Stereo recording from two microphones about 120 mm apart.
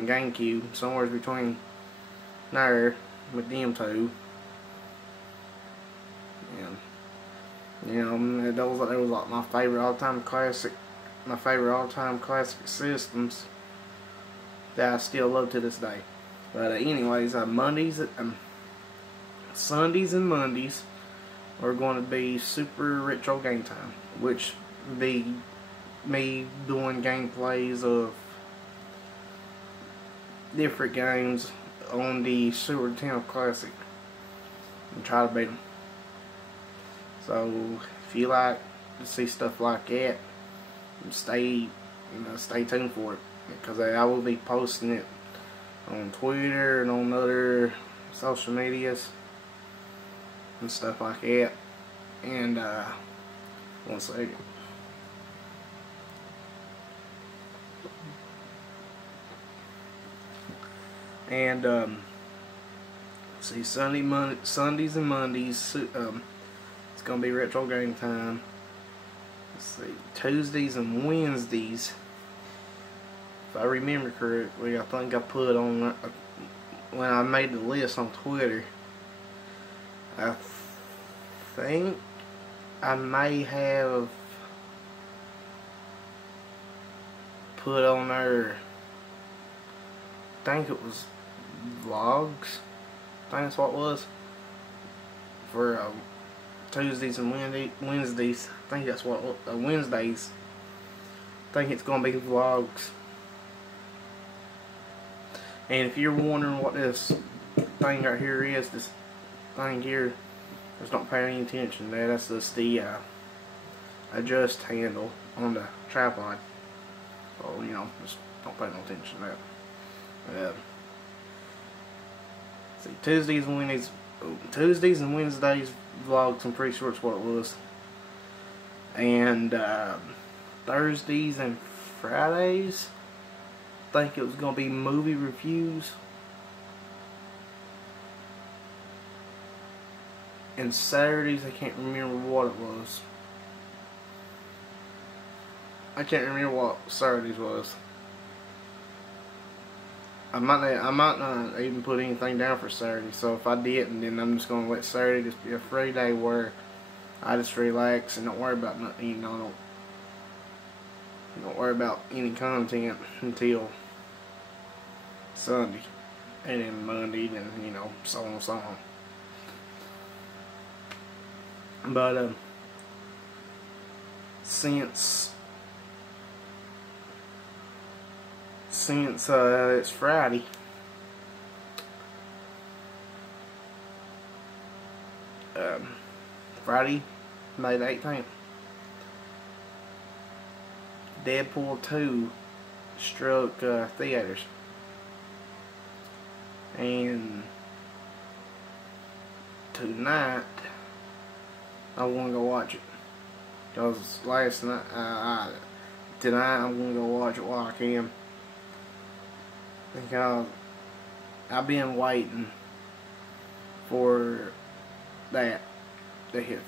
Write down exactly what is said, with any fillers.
GameCube, somewhere between there with them two. And you know, that was, that was like my favorite all-time classic, my favorite all-time classic systems that I still love to this day. But uh, anyways, uh, Mondays, um, Sundays and Mondays are going to be Super Retro Game Time, which would be me doing gameplays of different games on the Super Nintendo Classic and try to beat them. So if you like to see stuff like that, stay, you know, stay tuned for it, because I will be posting it on Twitter and on other social medias and stuff like that. And uh, one second. And um, see, Sunday, Monday, Sundays and Mondays, um, it's gonna be Retro Game Time. Let's see, Tuesdays and Wednesdays, if I remember correctly, I think I put on uh, when I made the list on Twitter. I think I may have put on there, I think it was vlogs, I think that's what it was, for uh, Tuesdays and Wednesdays. I think that's what, uh, Wednesdays, I think it's going to be vlogs. And if you're wondering what this thing right here is, this thing here, just don't pay any attention to that. That's just the uh, adjust handle on the tripod. So, you know, just don't pay no attention to that. Uh, see, Tuesdays and Wednesdays, Tuesdays and Wednesdays vlogs, I'm pretty sure it's what it was. And uh, Thursdays and Fridays, I think it was going to be movie reviews. And Saturdays, I can't remember what it was. I can't remember what Saturdays was. I might not, I might not even put anything down for Saturday. So if I didn't, then I'm just gonna let Saturday just be a free day where I just relax and don't worry about nothing. You know, don't don't worry about any content until Sunday, and then Monday, and you know, so on and so on. But um, since since uh, it's Friday, um, Friday, May the eighteenth, Deadpool two struck uh, theaters, and tonight I want to go watch it, because last night, uh, I, tonight I'm going to go watch it while I can, because I've been waiting for that to hit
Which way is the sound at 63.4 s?
5° left (ahead or behind).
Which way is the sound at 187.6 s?
10° left (ahead or behind).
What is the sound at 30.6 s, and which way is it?
Speech, 10° left (ahead or behind).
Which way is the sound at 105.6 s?
10° left (ahead or behind).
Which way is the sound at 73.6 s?
5° left (ahead or behind).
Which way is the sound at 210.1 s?
15° left (ahead or behind).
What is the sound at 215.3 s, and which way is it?
Speech, 10° left (ahead or behind).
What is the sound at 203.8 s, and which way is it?
Speech, 10° left (ahead or behind).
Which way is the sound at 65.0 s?
5° left (ahead or behind).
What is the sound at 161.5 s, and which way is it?
Speech, 5° left (ahead or behind).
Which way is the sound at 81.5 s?
5° left (ahead or behind).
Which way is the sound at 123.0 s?
5° left (ahead or behind).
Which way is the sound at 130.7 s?
10° left (ahead or behind).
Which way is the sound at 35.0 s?
10° left (ahead or behind).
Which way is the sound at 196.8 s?
10° left (ahead or behind).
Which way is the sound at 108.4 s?
10° left (ahead or behind).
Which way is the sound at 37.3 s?
Centre (ahead or behind).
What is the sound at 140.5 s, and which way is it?
Speech, 15° left (ahead or behind).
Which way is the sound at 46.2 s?
15° left (ahead or behind).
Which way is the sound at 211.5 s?
15° left (ahead or behind).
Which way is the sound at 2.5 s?
10° left (ahead or behind).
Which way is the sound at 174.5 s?
15° left (ahead or behind).